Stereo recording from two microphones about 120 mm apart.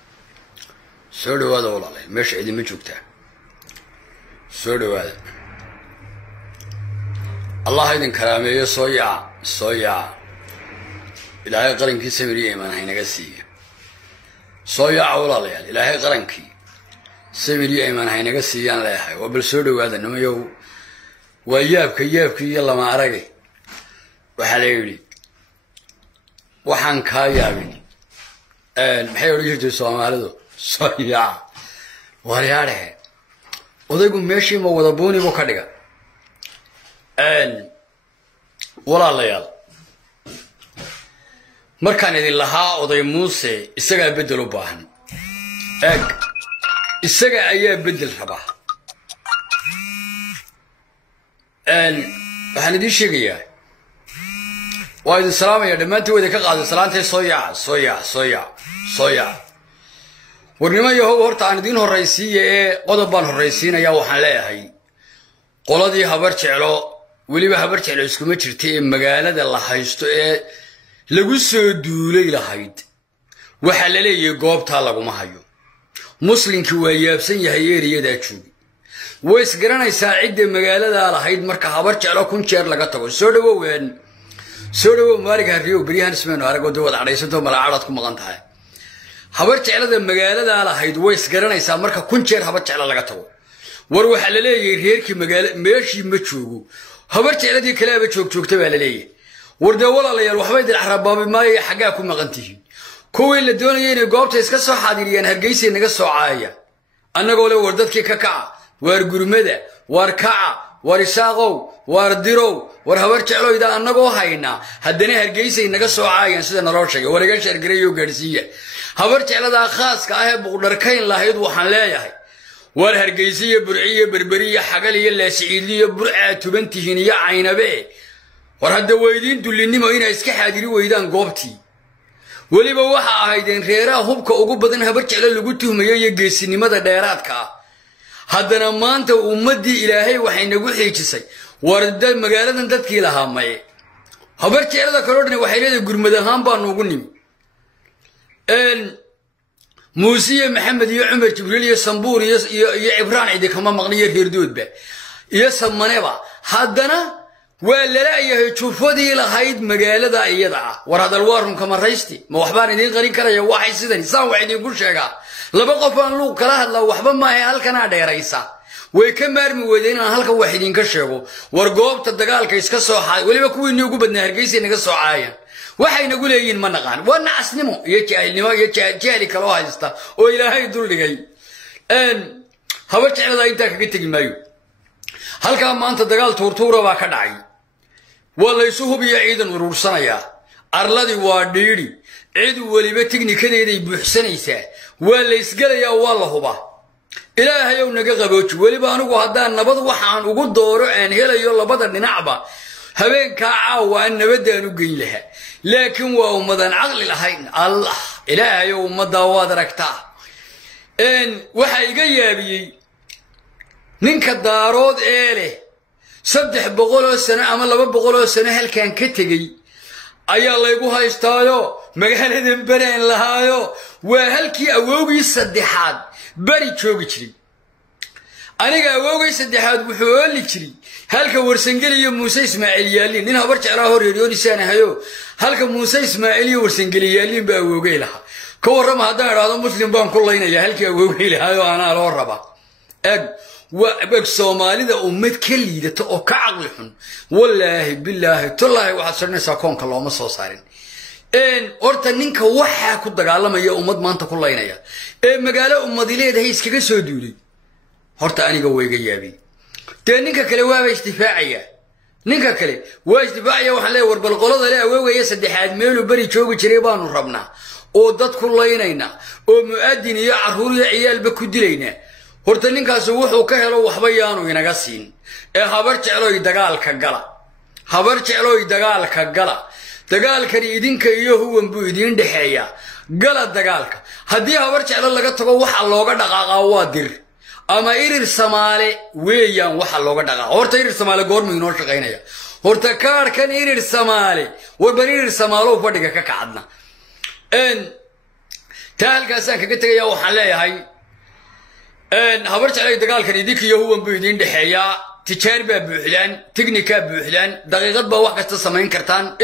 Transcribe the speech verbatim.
soo dhawaada walaalahay meesha idinma joogtaa soo dhawaada allah idin karaameeyo soo yaaca soo yaaca ilaahay qarankii samiriye imaan haynaga siiyo soo yaaca walaalayaal ilaahay qarankii samiriye imaan haynaga siiyaan leeyahay waa bal soo dhawaada nimayow waa yaabka yaabkii iyo lama aragay waxaa la yidhi waxaan kaa yaabin maxay odhan jirtay soomaalidu soo yaaca waryaadhehe odaygu meeshii ma wada buuni buu ka dhiga walaalayaal markaan idin lahaa oday muuse isagaa beddel u baahan eeg isaga ayaa beddel rabaa waxaan idiin sheegayaa waa idin salaamaya dhammaantii wayda ka qaaday salaantay soo yaaca soo yaaca soo yaaca soo yaaca warnimo yahow horta aan idiin horraysiiya ee qodob baan horraysiinayaa waxaan leeyahay qoladii habar jeclo weliba habar jeclo iskuma jirta ee magaalada la haysto ee lagu soo duulay lahayd waxaa la leeyahay goobtaa laguma hayo muslinkii waa yaabsan yahay eeriyadaa joogi way isgaranaysaa cidda magaaladaa lahayd marka habar jeclo kun jeer laga tago soo dhawoween soo dhawow maalig harriyow beryahan ismaynu aragoo dawad cadhaysantoo malaacadaad ku maqan tahay habar jeclada magaaladaa lahayd way isgaranaysaa marka kun jeer habar jeclo laga tago war waxaa la leeyahay reerkii magaala meeshii ma joogo habar jecladii kaleaba joogjoogta baa la leeyahay war dee walaalayaal waxba idin carabaabi maayo xaggaa ku maqan tihiin kuwii la doonaya inay goobta iska soo xaadiriyaan hargeysay naga soo caayaya annagoo le war dadkii ka kaca waar gurmada waar kaca war isaaqow waar dirow war habar jecloyda annagoo haynaa haddana hargeysay naga soo caayaan sida naloo sheegay war iga shargareeyo gaadhsiiya habar jecladaa khaaska ah ee buqdharkayn lahayd waxaan leeyahay war hargeysa iyo burci iyo berberi iyo xagal iyo laasiciidli iyo burcaa tuban tihiin iyo caynabe war hadda weydiin dullinimo inay iska xaadiri weydaan goobtii weliba waxa ahaydeen reeraha hubka ugu badan habar jeclo lagu tuhmayo iyo geesinimada dheeraadka ah haddana maanta ummaddii ilaahay waxay nagu xiijisay war dad magaaladan dadkii lahaa maye habar jeclada kaloo dhan waxay leedahay gurmad ahaan baanu ugu nimi muuse iyo maxamed iyo cumar jibriil iyo sambuur iyo iyo cibraan cidi kama maqniyo reerdoodba يسمنيبا حدنا ولا يشوفوا دي لهايد مجال إيدا ورا الوارم كما رئيستي ما وحبان دين غرين كره يواحد سيدني سام واحد يقول شيء لبقى فان لو كره لو وحبان ما هي هالكنا ده رئيسا ويكمل مودين هالك واحدين كشجوا ورجوب تدقال كيس كسوحة ولي بكون نيجو بدنا هرجيسي نقص عاين واحد نقول يين منغان وانا أسنمو يجي اللي ما يجي جالي كلاه يستا وإلى هاي دول جاي أن هبرت على ذا إنت كنت تجمعيو هالك ما أنت دقال تورتورا وكداعي والله يسوه بيعيدا ورورسنا يا أرلدي واديري عيد ولي بتجني كده يدي بحسنيسه ولا يسقل يا والله هبا إلهي يوم نجغبوش ولي بانو هذا نبض وحان وجود دوره أن هلا يلا بدر نعبا هبين كعاو وأن بدأ نجين لها لكن ومدن عقل لهين الله إلهي يوم مدى وادركته إن وحي جيابي نك الدارود إله صدح بقوله السنة أما الله بقوله السنة هل كان كتجي أي الله يبوها يستايو مجال دمبرين لهايو وهل كي أوجي صدحات بري شوقي شري أنا جاوي صدحات بحول شري هل كورسنجلي موسى إسماعيل يالين نينها برجع راه ريودي سنة هيو هل كموسى إسماعيل ورسنجلي يالين بأوجي لها كورم هذا هذا مسلم بام كلنا يا هل كأوجي لها يو أنا الربع أج وأبقى الصومالي ذا أمة كلي ذا تأوك عقلهم والله بالله تالله وحصرنا ساكون كلام الصوصارين إن أرتنينك وحى كده قال ما يا أمة ما أنت كلنا يا إن مقالة أمة دي ده هيس كذا سودولي هرتاني جوي جيابي تانيك كله واه استفاعية نينك كله واه استفاعية وحلا وربل قلاد لا واه يسد حد ميلو بري شوقي شريبان وربنا ودت كلنا ومؤدين يا عهور يا عيال بكدلينا هرتنينكاas wuxuu ka helo waxba yaanu inaga siin ee habar jeclooy dagaalka gala habar jeclooy dagaalka gala dagaalkani idinka iyo huwan buu idin dhaxeeya gala dagaalka hadii habar jeclo laga tago waxa looga dhaqaaqaa waa dir ama irir Soomaali weeyaan waxa looga dhaqaaqaa horta irir Soomaali goorma inoo shaqeynaya horta kaarkan irir Soomaali war bariir Soomaalo fadhiga ka kacadna een taalkaas aan kaga tagaya waxaan leeyahay أن هبرت على دجال كان يديك يهون بيدين دحيا تجارب بوحلان تكنيكا بوحلان دقيقة بواحد تصمين كرتان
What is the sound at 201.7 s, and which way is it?
Speech, 15° left (ahead or behind).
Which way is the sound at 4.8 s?
Centre (ahead or behind).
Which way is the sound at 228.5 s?
Centre (ahead or behind).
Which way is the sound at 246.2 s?
15° left (ahead or behind).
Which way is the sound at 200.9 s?
25° left (ahead or behind).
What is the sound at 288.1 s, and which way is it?
A man's voice, 20° left (ahead or behind).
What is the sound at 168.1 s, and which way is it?
A man's voice, centre (ahead or behind).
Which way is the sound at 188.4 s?
Centre (ahead or behind).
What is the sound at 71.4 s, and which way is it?
Speech, centre (ahead or behind).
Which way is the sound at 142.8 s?
Centre (ahead or behind).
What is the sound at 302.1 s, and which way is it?
A man's voice, centre (ahead or behind).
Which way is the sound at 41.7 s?
Centre (ahead or behind).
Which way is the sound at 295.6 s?
15° left (ahead or behind).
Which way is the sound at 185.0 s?
Centre (ahead or behind).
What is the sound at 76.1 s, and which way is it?
Speech, centre (ahead or behind).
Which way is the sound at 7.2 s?
Centre (ahead or behind).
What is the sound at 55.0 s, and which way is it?
A man's voice, centre (ahead or behind).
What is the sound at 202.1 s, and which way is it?
Speech, centre (ahead or behind).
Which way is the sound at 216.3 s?
Centre (ahead or behind).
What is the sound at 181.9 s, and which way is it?
A man's voice, centre (ahead or behind).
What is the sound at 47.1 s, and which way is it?
A man's voice, centre (ahead or behind).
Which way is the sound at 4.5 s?
Centre (ahead or behind).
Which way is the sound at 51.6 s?
Centre (ahead or behind).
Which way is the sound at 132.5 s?
Centre (ahead or behind).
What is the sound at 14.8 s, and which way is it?
Speech, centre (ahead or behind).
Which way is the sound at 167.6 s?
20° left (ahead or behind).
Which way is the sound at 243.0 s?
Centre (ahead or behind).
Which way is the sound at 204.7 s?
25° left (ahead or behind).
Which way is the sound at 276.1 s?
25° left (ahead or behind).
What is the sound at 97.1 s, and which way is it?
A man's voice, 5° left (ahead or behind).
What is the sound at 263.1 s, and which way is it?
Speech, 10° left (ahead or behind).